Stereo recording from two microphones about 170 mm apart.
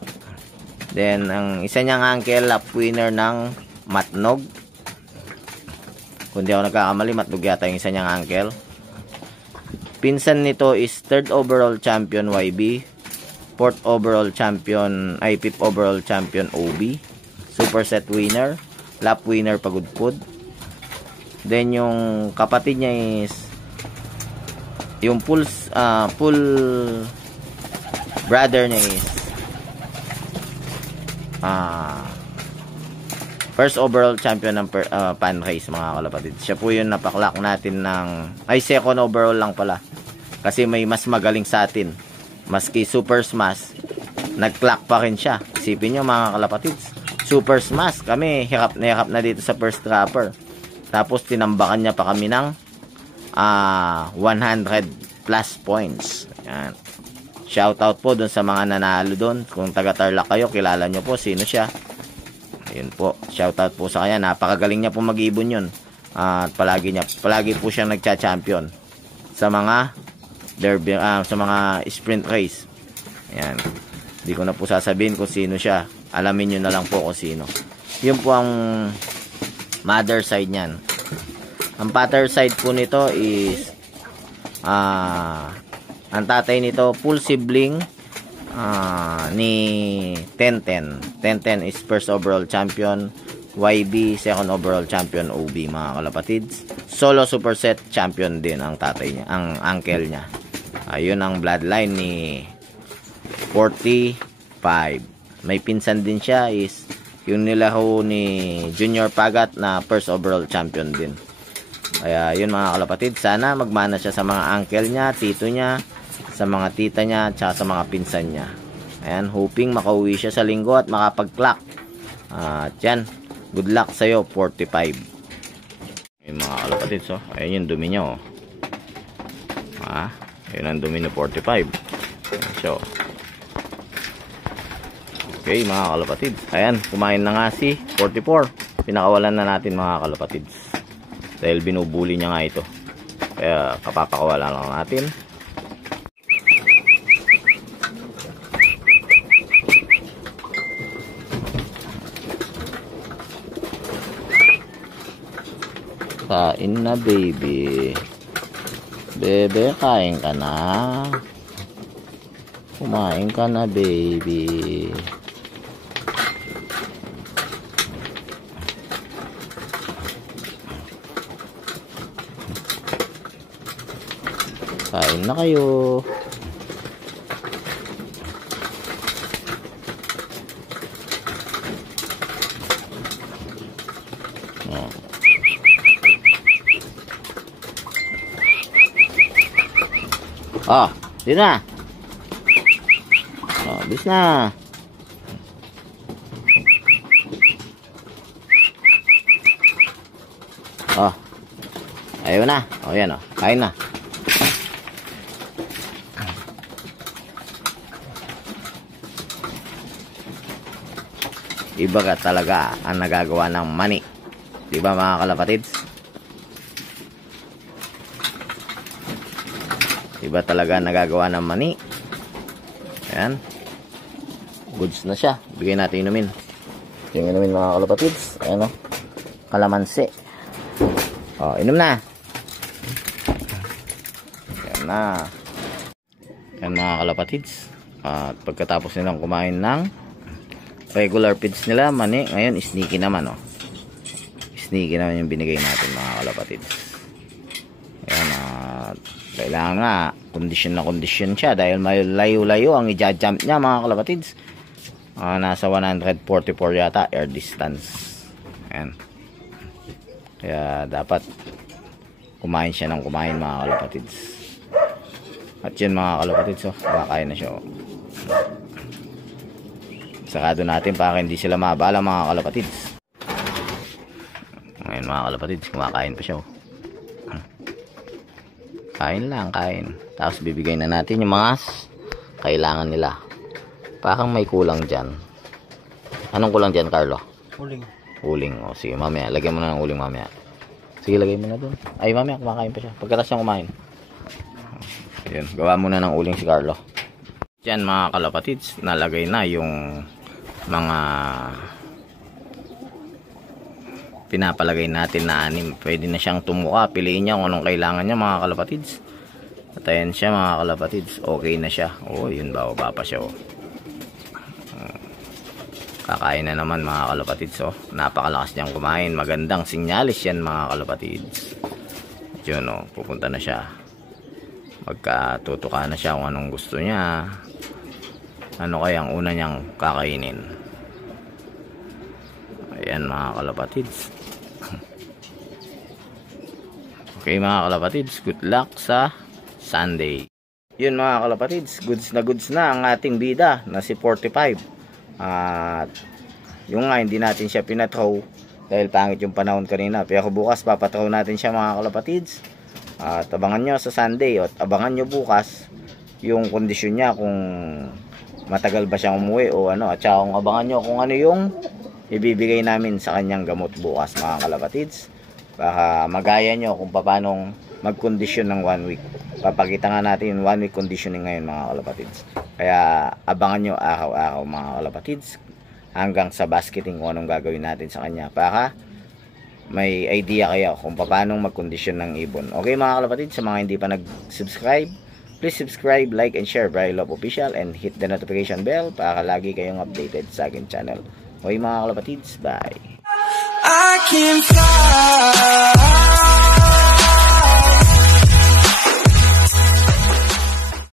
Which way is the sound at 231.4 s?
15° right (ahead or behind).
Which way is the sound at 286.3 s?
Centre (ahead or behind).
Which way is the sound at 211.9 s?
5° right (ahead or behind).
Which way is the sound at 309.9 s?
10° left (ahead or behind).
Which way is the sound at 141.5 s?
5° right (ahead or behind).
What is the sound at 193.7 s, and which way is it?
Speech, 10° right (ahead or behind).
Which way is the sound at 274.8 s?
5° right (ahead or behind).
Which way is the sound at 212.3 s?
10° right (ahead or behind).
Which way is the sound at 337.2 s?
Centre (ahead or behind).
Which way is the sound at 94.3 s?
5° right (ahead or behind).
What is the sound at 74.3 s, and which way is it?
Pigeon, centre (ahead or behind).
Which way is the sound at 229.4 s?
10° right (ahead or behind).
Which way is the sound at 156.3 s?
10° right (ahead or behind).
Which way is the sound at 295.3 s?
Centre (ahead or behind).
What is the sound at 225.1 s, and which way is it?
Speech, 5° left (ahead or behind).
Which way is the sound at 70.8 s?
Centre (ahead or behind).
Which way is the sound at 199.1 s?
20° right (ahead or behind).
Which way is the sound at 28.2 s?
Centre (ahead or behind).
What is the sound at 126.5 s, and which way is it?
Speech, centre (ahead or behind).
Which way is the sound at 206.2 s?
15° right (ahead or behind).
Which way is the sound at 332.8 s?
Centre (ahead or behind).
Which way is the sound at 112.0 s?
5° right (ahead or behind).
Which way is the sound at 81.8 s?
Centre (ahead or behind).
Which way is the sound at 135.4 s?
5° right (ahead or behind).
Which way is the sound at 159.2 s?
5° right (ahead or behind).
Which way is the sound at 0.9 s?
5° left (ahead or behind).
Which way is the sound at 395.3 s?
5° left (ahead or behind).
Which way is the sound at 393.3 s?
Centre (ahead or behind).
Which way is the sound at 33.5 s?
Centre (ahead or behind).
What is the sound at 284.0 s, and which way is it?
Speech, 5° right (ahead or behind).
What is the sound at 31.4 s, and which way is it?
Speech, 5° right (ahead or behind).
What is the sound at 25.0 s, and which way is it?
Speech, centre (ahead or behind).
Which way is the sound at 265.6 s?
Centre (ahead or behind).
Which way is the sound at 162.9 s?
Centre (ahead or behind).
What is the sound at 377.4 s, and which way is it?
Speech, centre (ahead or behind).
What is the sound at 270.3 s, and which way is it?
Speech, centre (ahead or behind).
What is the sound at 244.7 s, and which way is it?
Speech, centre (ahead or behind).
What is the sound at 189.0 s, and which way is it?
Bird flight, 55° right (ahead or behind).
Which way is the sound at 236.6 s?
5° left (ahead or behind).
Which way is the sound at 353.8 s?
5° right (ahead or behind).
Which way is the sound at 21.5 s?
Centre (ahead or behind).